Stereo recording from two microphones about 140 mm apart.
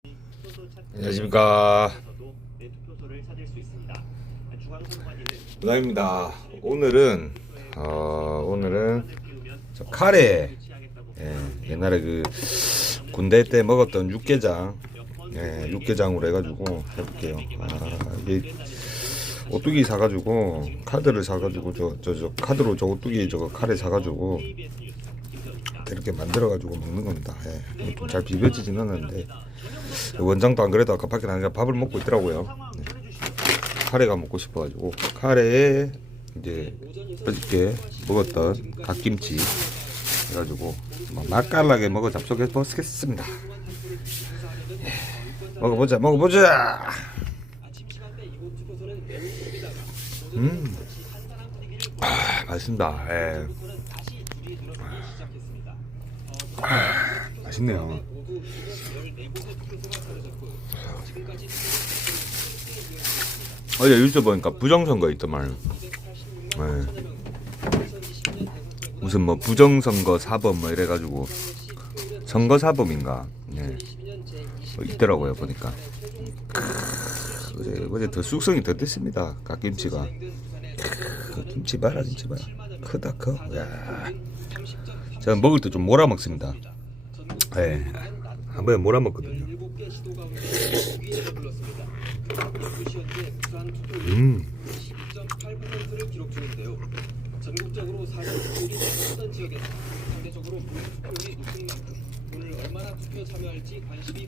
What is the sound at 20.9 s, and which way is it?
Speech, centre (ahead or behind).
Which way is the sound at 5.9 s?
20° right (ahead or behind).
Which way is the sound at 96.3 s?
20° right (ahead or behind).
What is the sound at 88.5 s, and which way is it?
Speech, 15° right (ahead or behind).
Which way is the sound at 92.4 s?
15° left (ahead or behind).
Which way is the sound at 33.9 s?
Centre (ahead or behind).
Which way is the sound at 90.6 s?
25° right (ahead or behind).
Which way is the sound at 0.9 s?
Centre (ahead or behind).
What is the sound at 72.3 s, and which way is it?
Speech, centre (ahead or behind).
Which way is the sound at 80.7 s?
15° left (ahead or behind).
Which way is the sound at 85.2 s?
5° right (ahead or behind).